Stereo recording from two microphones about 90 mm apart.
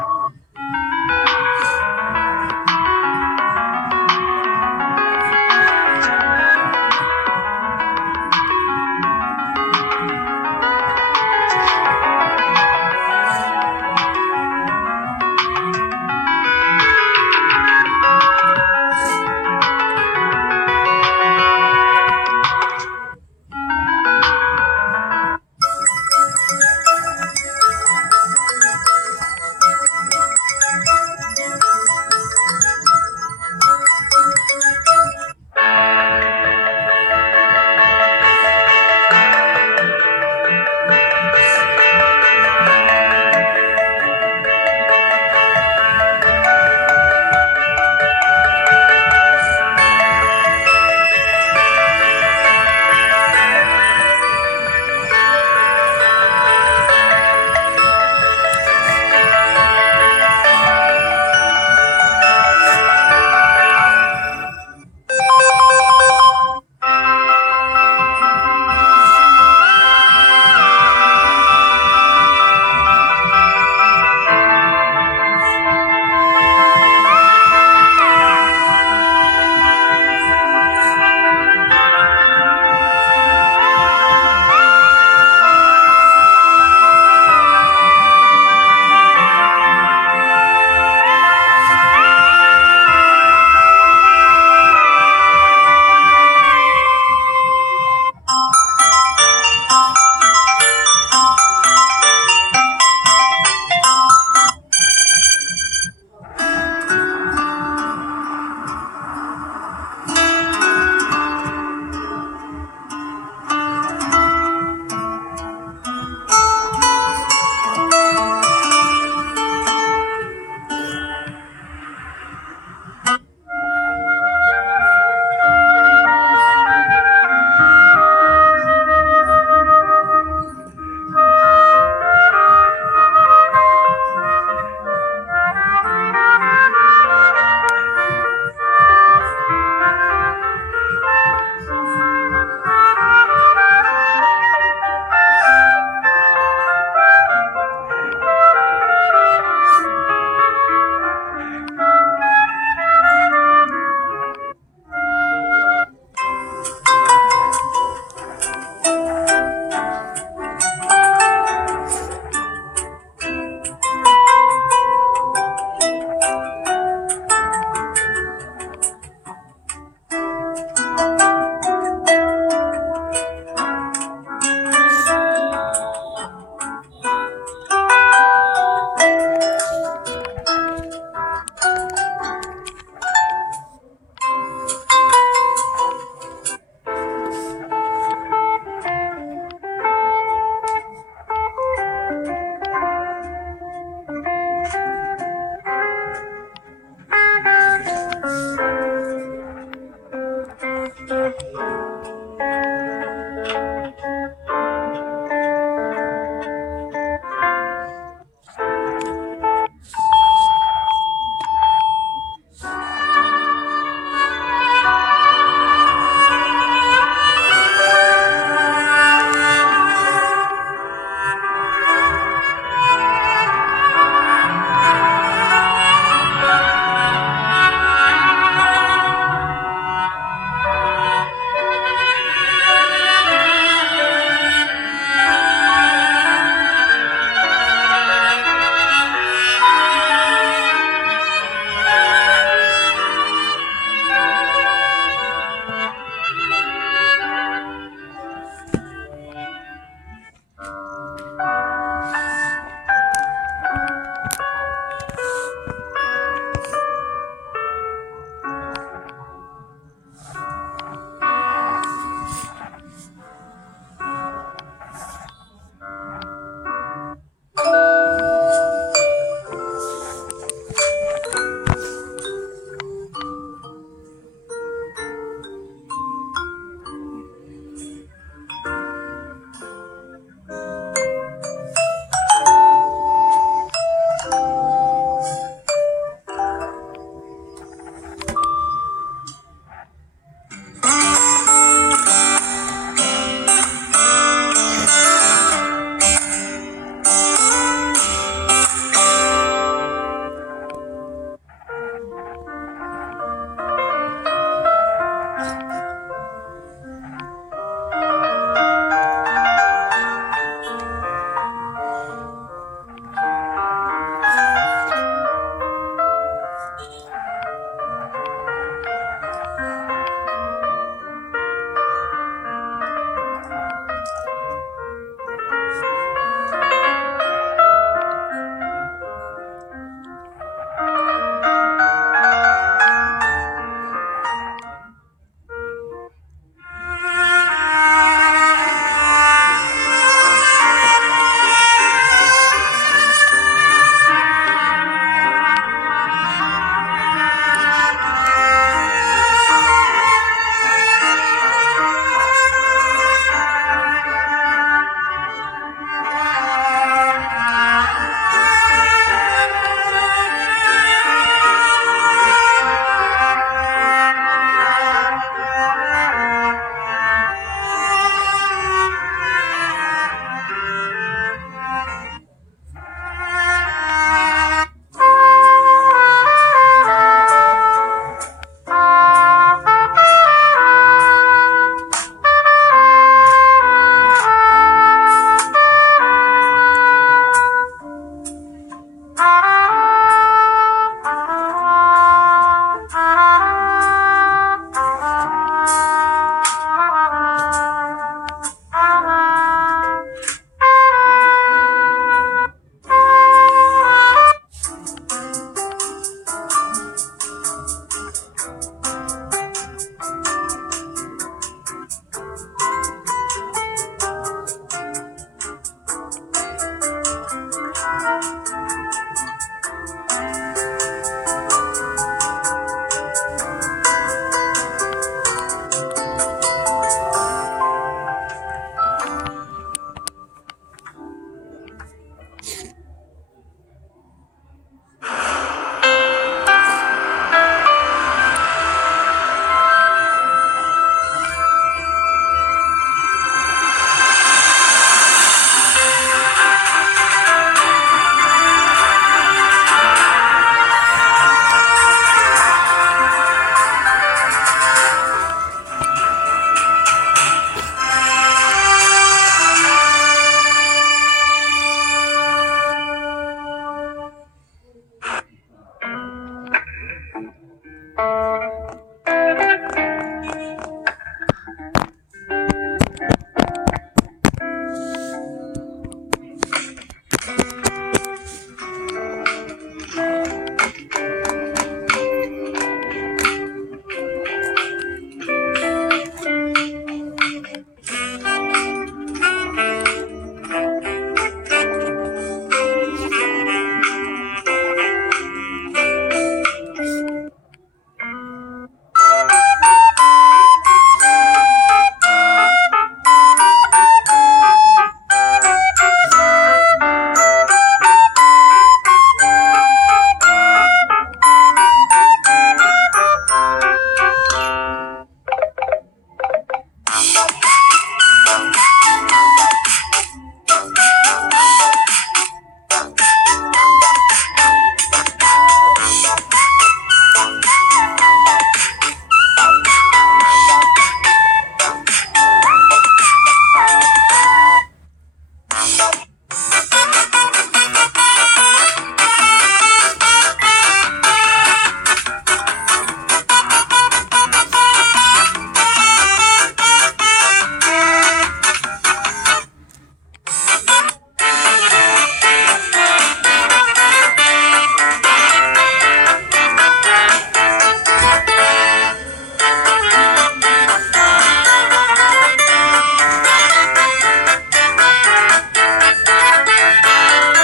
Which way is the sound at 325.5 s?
20° right (ahead or behind).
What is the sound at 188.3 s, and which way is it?
Music, 40° right (ahead or behind).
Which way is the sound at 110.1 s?
30° right (ahead or behind).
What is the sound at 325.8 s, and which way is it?
Music, 35° right (ahead or behind).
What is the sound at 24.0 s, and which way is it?
Music, 20° right (ahead or behind).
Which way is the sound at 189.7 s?
50° right (ahead or behind).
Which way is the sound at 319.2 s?
30° right (ahead or behind).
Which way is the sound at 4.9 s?
30° right (ahead or behind).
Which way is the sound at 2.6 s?
30° right (ahead or behind).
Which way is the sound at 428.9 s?
40° right (ahead or behind).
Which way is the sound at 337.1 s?
35° right (ahead or behind).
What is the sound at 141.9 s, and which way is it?
Music, 35° right (ahead or behind).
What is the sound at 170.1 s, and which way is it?
Music, 25° right (ahead or behind).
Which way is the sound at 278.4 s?
40° right (ahead or behind).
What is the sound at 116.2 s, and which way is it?
Zither, 25° right (ahead or behind).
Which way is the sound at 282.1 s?
75° right (ahead or behind).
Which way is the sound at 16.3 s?
20° right (ahead or behind).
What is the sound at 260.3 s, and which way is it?
Music, 40° right (ahead or behind).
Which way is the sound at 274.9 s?
40° right (ahead or behind).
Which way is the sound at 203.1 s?
20° right (ahead or behind).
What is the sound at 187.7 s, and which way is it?
Music, 60° right (ahead or behind).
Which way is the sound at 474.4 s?
20° right (ahead or behind).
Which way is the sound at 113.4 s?
25° right (ahead or behind).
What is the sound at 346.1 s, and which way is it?
Music, 35° right (ahead or behind).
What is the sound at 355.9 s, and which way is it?
Music, 40° right (ahead or behind).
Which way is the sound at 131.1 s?
20° right (ahead or behind).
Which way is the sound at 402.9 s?
30° right (ahead or behind).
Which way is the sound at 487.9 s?
25° right (ahead or behind).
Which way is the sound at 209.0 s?
30° right (ahead or behind).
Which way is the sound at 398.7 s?
30° right (ahead or behind).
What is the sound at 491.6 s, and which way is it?
Music, 20° right (ahead or behind).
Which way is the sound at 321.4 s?
25° right (ahead or behind).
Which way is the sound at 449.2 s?
10° right (ahead or behind).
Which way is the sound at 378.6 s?
35° right (ahead or behind).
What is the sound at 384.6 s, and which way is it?
Trumpet, 45° right (ahead or behind).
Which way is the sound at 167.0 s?
20° right (ahead or behind).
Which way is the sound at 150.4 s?
20° right (ahead or behind).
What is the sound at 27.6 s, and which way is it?
Ringtone, 25° right (ahead or behind).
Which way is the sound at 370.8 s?
25° right (ahead or behind).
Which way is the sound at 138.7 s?
20° right (ahead or behind).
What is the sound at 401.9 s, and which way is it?
Trumpet, 30° right (ahead or behind).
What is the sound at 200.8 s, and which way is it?
Music, 75° right (ahead or behind).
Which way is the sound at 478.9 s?
15° right (ahead or behind).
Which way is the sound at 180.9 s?
45° right (ahead or behind).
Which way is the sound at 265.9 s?
40° right (ahead or behind).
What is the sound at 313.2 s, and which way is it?
Music, 35° right (ahead or behind).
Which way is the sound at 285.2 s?
30° right (ahead or behind).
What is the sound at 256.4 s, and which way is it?
Music, 10° right (ahead or behind).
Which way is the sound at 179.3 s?
40° right (ahead or behind).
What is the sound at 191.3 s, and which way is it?
Music, 35° right (ahead or behind).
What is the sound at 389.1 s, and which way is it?
Trumpet, 35° right (ahead or behind).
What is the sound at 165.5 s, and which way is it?
Music, 20° right (ahead or behind).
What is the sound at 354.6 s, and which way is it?
Music, 30° right (ahead or behind).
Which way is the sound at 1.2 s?
20° right (ahead or behind).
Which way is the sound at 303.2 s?
35° right (ahead or behind).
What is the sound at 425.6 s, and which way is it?
Music, 45° right (ahead or behind).